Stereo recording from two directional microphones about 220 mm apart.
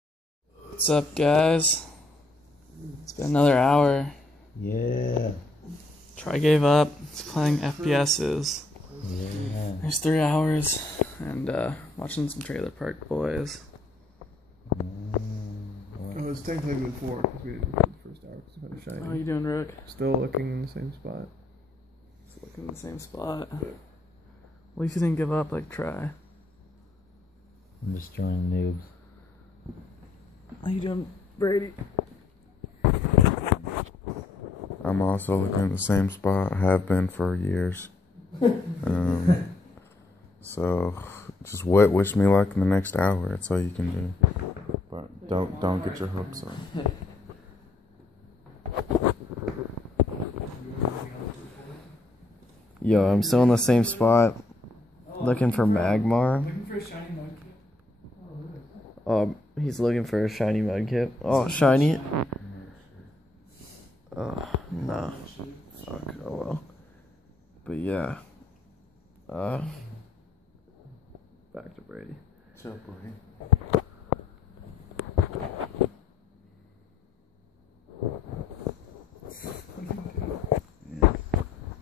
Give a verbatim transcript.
What's up, guys? It's been another hour. Yeah. Troy gave up. He's playing F P S's. Yeah. There's three hours and uh, watching some Trailer Park Boys. Oh, it's technically been four because we didn't do the first hour because we had a shiny. How are you doing, Rook? Still looking in the same spot. Still looking in the same spot. Yeah. At least you didn't give up like Try. I'm just joining noobs. How you doing, Brady? I'm also looking in the same spot. I have been for years. um, so just what wish me luck in the next hour. That's all you can do. But don't don't get your hopes up. Yo, I'm still in the same spot, looking for Magmar. Looking for a shiny Mudkip. Um, he's looking for a shiny Mudkip. Oh, shiny. Oh, no. Fuck, oh well. But yeah. Uh, back to Brady. Chill, Brady.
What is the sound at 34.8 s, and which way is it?
Speech, 5° left (ahead or behind).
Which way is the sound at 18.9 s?
10° left (ahead or behind).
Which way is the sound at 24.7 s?
10° left (ahead or behind).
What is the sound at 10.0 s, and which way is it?
Speech, 5° left (ahead or behind).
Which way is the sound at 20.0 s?
50° right (ahead or behind).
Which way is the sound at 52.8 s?
Centre (ahead or behind).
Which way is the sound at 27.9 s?
40° left (ahead or behind).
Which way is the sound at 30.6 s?
20° left (ahead or behind).